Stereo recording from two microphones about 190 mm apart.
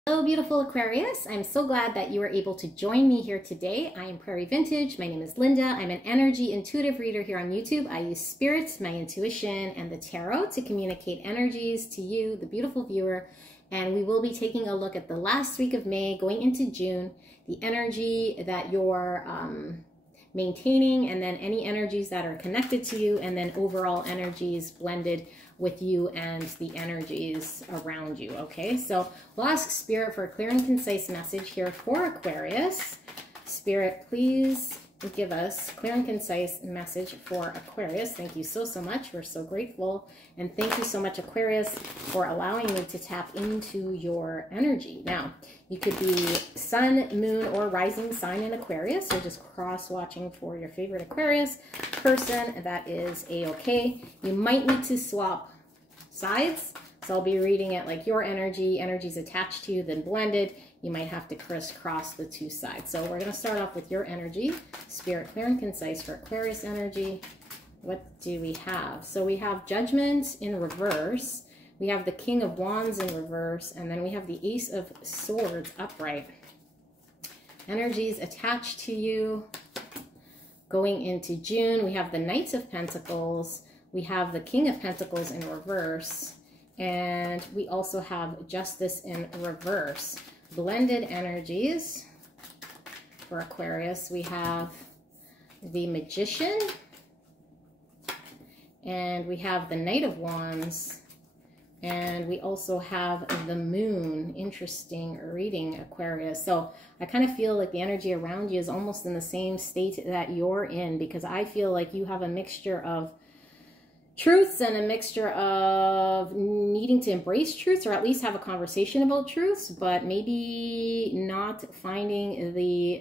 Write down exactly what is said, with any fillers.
Hello, beautiful Aquarius. I'm so glad that you are able to join me here today. I am Prairie Vintage. My name is Linda. I'm an energy intuitive reader here on YouTube. I use spirits, my intuition, and the tarot to communicate energies to you, the beautiful viewer. And we will be taking a look at the last week of May, going into June, the energy that you're um, maintaining, and then any energies that are connected to you, and then overall energies blended with you and the energies around you. Okay, so we'll ask Spirit for a clear and concise message here for Aquarius. Spirit, please give us clear and concise message for Aquarius. Thank you so, so much. We're so grateful. And thank you so much, Aquarius, for allowing me to tap into your energy. Now, you could be sun, moon, or rising sign in Aquarius. So just cross-watching for your favorite Aquarius person. That is a-okay. You might need to swap sides. So I'll be reading it like your energy, energies attached to you, then blended. You might have to crisscross the two sides. So we're going to start off with your energy. Spirit, clear and concise for Aquarius energy. What do we have? So we have Judgment in reverse. We have the King of Wands in reverse. And then we have the Ace of Swords upright. Energies attached to you. Going into June, we have the Knights of Pentacles. We have the King of Pentacles in reverse. And we also have Justice in reverse. Blended energies for Aquarius. We have the Magician. And we have the Knight of Wands. And we also have the Moon. Interesting reading, Aquarius. So I kind of feel like the energy around you is almost in the same state that you're in, because I feel like you have a mixture of truths and a mixture of needing to embrace truths, or at least have a conversation about truths, but maybe not finding the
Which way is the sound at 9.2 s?
5° left (ahead or behind).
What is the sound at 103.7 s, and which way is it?
Speech, 5° left (ahead or behind).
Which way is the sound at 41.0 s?
5° left (ahead or behind).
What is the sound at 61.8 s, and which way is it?
Speech, 10° left (ahead or behind).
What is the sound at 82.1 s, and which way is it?
Speech, 5° left (ahead or behind).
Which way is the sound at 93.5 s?
5° left (ahead or behind).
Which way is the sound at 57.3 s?
5° left (ahead or behind).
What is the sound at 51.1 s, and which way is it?
Speech, 5° left (ahead or behind).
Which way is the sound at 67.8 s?
5° left (ahead or behind).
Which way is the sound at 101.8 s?
5° left (ahead or behind).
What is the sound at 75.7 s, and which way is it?
Speech, 5° left (ahead or behind).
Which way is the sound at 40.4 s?
Centre (ahead or behind).